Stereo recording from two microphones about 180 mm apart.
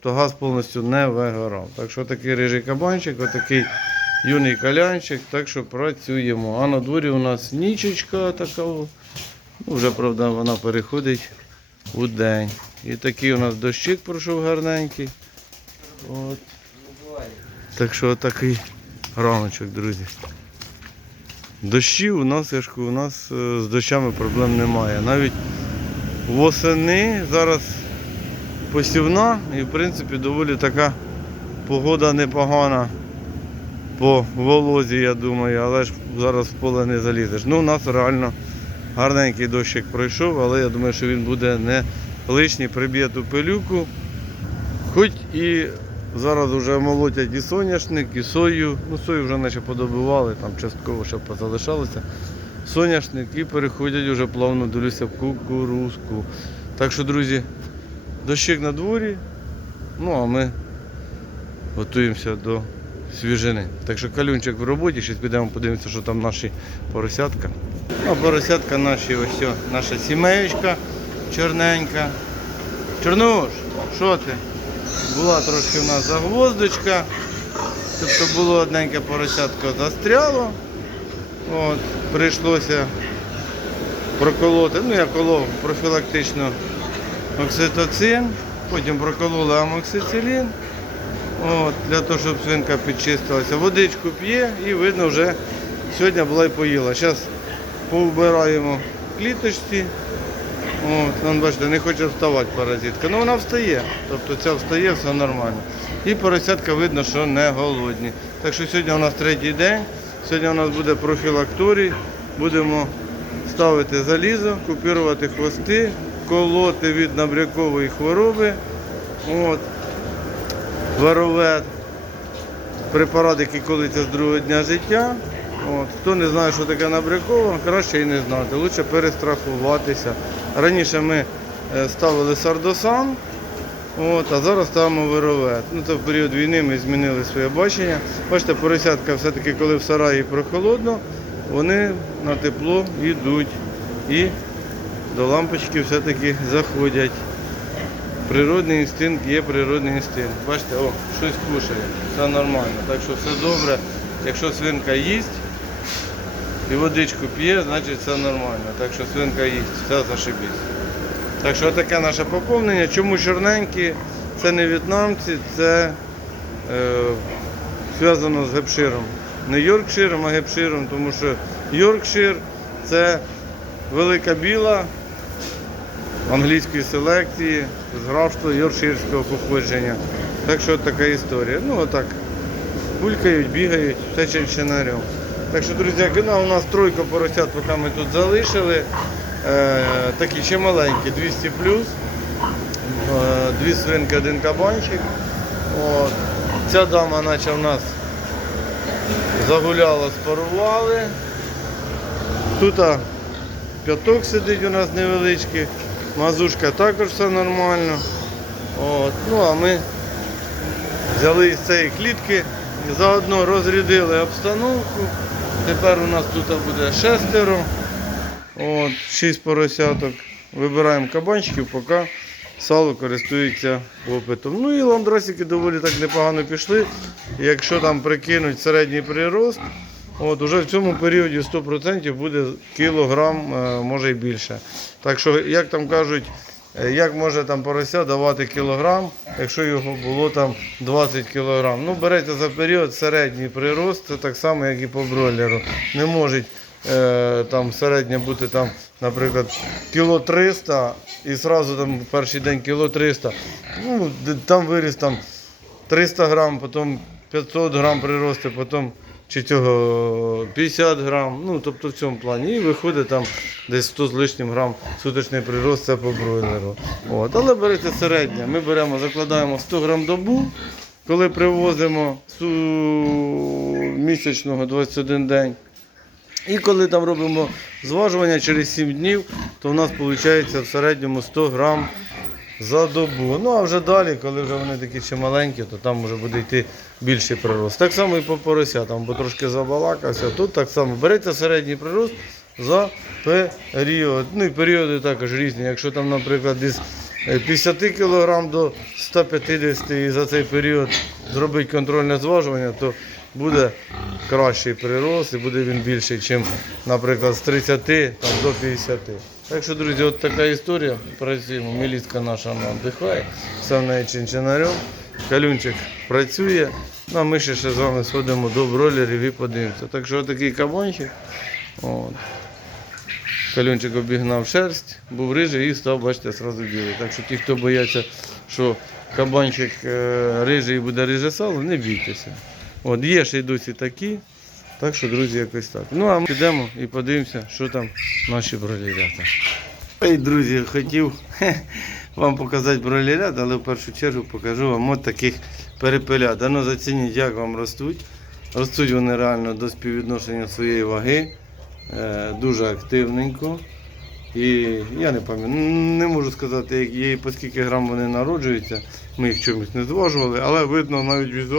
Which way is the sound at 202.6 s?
5° right (ahead or behind).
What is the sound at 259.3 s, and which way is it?
Speech, 15° right (ahead or behind).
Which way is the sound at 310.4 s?
Centre (ahead or behind).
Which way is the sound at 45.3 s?
5° right (ahead or behind).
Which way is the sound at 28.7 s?
5° left (ahead or behind).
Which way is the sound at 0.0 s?
15° right (ahead or behind).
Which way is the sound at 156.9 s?
Centre (ahead or behind).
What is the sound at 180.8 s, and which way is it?
Speech, 10° right (ahead or behind).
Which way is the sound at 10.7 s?
5° right (ahead or behind).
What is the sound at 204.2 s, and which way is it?
Speech, 15° right (ahead or behind).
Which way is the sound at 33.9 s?
10° right (ahead or behind).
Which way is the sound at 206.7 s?
Centre (ahead or behind).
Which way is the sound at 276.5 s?
15° right (ahead or behind).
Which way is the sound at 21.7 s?
5° right (ahead or behind).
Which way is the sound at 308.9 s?
20° right (ahead or behind).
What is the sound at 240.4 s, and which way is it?
Speech, 5° right (ahead or behind).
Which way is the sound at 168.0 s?
15° right (ahead or behind).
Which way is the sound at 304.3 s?
15° right (ahead or behind).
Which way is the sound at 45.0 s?
5° right (ahead or behind).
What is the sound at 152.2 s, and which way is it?
Speech, 10° left (ahead or behind).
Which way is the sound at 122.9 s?
15° right (ahead or behind).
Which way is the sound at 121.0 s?
15° right (ahead or behind).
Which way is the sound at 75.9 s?
15° left (ahead or behind).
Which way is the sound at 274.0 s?
25° right (ahead or behind).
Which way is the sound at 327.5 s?
Centre (ahead or behind).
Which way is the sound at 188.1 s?
10° right (ahead or behind).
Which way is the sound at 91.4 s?
5° left (ahead or behind).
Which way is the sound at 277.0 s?
5° right (ahead or behind).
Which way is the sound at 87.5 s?
Centre (ahead or behind).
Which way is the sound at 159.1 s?
5° left (ahead or behind).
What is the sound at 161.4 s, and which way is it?
Speech, centre (ahead or behind).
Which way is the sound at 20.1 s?
5° left (ahead or behind).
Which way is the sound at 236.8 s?
20° right (ahead or behind).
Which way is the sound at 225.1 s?
15° right (ahead or behind).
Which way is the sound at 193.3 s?
10° right (ahead or behind).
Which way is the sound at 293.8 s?
20° right (ahead or behind).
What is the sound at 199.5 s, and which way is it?
Speech, 5° right (ahead or behind).